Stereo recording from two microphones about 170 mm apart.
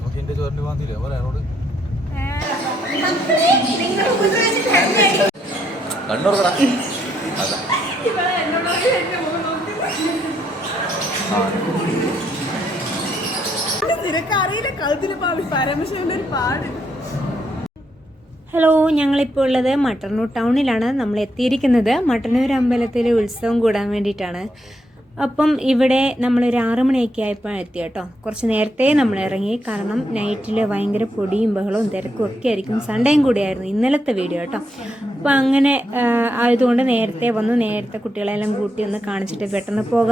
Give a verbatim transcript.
നമുക്ക് എന്റെ ചോറിന്റെ വാങ്ങിയില്ലേ പറയാനോട് കണ്ണൂർക്കട അതാ ഹലോ, ഞങ്ങളിപ്പോൾ ഉള്ളത് മട്ടന്നൂർ ടൗണിലാണ്. നമ്മൾ എത്തിയിരിക്കുന്നത് മട്ടന്നൂർ അമ്പലത്തിലെ ഉത്സവം കൂടാൻ വേണ്ടിയിട്ടാണ്. അപ്പം ഇവിടെ നമ്മളൊരു ആറു മണിയൊക്കെ ആയപ്പോൾ എത്തി കേട്ടോ. കുറച്ച് നേരത്തെ നമ്മൾ ഇറങ്ങി, കാരണം നൈറ്റിൽ ഭയങ്കര പൊടിയും ബഹളവും തിരക്കും ഒക്കെ ആയിരിക്കും. സൺഡേയും കൂടിയായിരുന്നു ഇന്നലത്തെ വീഡിയോ കേട്ടോ. അപ്പോൾ അങ്ങനെ ആയതുകൊണ്ട് നേരത്തെ വന്നു, നേരത്തെ കുട്ടികളെല്ലാം കൂട്ടി ഒന്ന് കാണിച്ചിട്ട് പെട്ടെന്ന് പോകാം.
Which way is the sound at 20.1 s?
Centre (ahead or behind).